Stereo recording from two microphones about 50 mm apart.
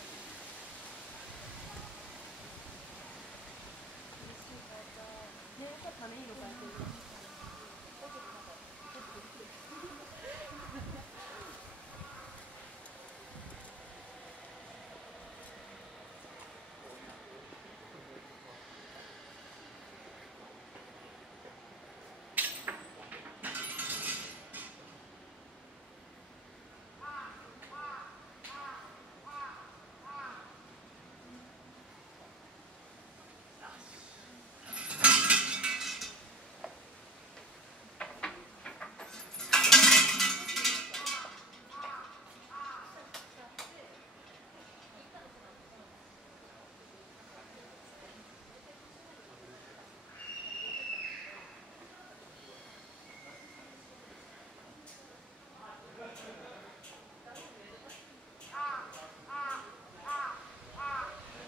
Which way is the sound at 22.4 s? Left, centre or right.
Right.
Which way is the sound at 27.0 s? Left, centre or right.
Centre.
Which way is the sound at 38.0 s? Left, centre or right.
Centre.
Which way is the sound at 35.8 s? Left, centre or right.
Centre.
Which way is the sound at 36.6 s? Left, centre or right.
Centre.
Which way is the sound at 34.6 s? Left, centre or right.
Right.